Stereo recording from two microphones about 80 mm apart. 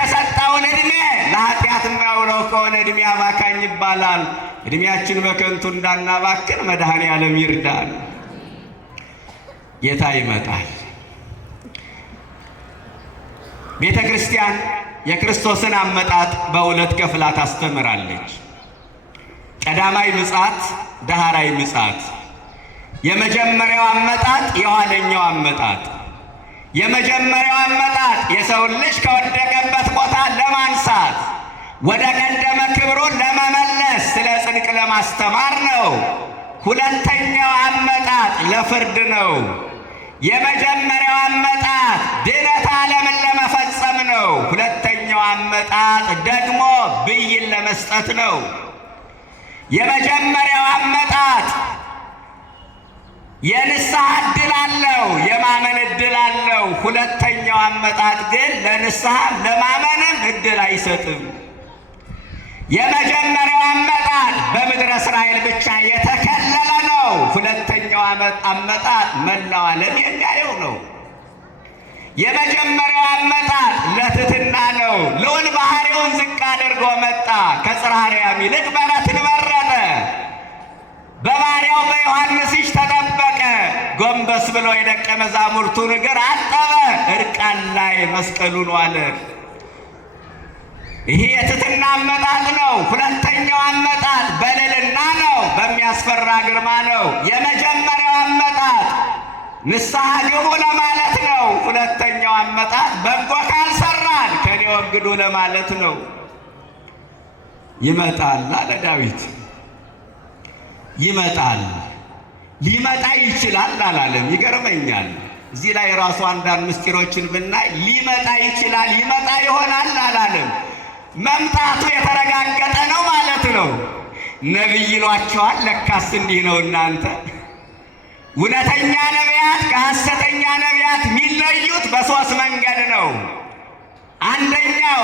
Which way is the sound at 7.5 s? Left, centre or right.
Left.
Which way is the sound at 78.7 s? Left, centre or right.
Left.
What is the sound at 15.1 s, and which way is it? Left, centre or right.
A man's voice, left.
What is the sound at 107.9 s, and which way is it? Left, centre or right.
A man's voice, left.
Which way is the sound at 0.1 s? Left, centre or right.
Left.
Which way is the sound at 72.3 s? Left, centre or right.
Left.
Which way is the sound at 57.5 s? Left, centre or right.
Centre.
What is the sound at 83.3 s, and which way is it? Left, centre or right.
A man's voice, left.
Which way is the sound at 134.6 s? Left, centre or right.
Left.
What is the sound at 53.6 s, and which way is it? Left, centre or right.
A man's voice, right.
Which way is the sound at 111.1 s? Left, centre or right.
Left.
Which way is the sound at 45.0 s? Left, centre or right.
Left.